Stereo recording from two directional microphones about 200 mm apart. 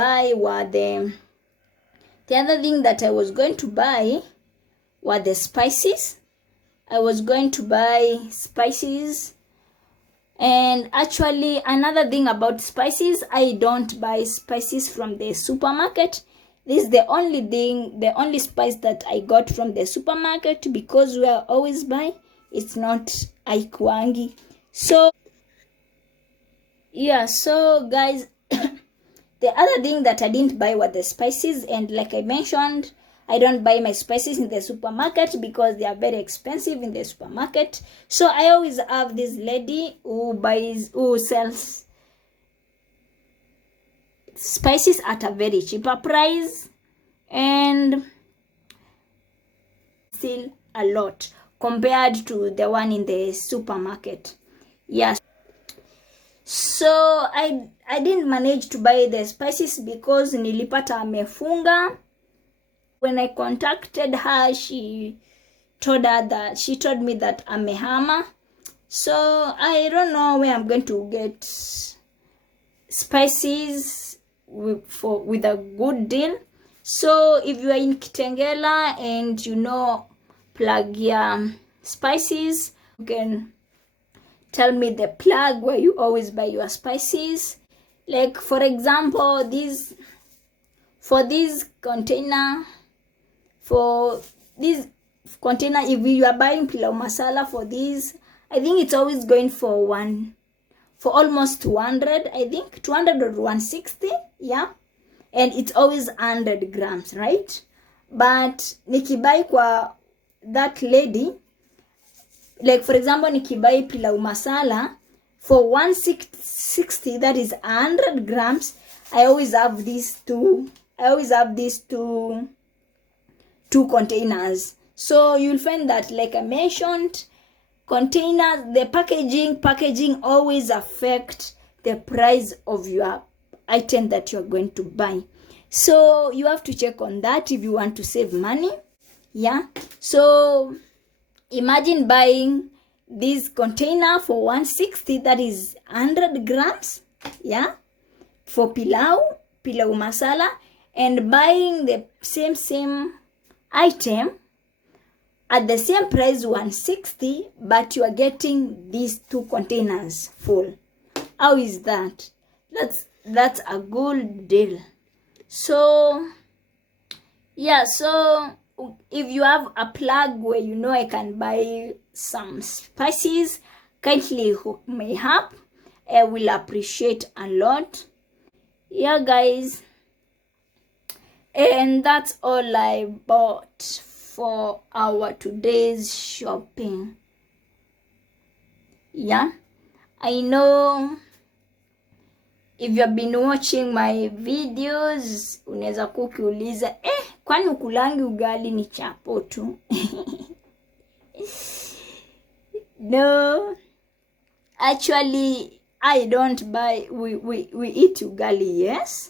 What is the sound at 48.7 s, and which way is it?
Camera, 5° left (ahead or behind).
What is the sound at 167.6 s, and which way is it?
A woman's voice, 5° right (ahead or behind).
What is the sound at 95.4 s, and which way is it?
A woman's voice, 20° left (ahead or behind).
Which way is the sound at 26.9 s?
10° left (ahead or behind).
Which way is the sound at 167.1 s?
5° right (ahead or behind).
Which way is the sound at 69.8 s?
30° left (ahead or behind).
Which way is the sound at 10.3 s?
20° left (ahead or behind).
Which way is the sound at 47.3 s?
10° left (ahead or behind).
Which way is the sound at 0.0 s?
15° left (ahead or behind).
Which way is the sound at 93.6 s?
20° left (ahead or behind).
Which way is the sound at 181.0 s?
10° right (ahead or behind).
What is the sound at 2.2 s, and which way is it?
A woman's voice, 15° left (ahead or behind).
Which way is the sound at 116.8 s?
20° left (ahead or behind).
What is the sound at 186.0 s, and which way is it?
Speech, centre (ahead or behind).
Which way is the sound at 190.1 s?
Centre (ahead or behind).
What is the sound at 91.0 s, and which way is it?
A woman's voice, 15° left (ahead or behind).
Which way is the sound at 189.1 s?
10° left (ahead or behind).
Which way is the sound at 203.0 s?
10° left (ahead or behind).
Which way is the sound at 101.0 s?
20° left (ahead or behind).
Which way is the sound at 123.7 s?
15° left (ahead or behind).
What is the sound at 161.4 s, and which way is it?
A woman's voice, 20° left (ahead or behind).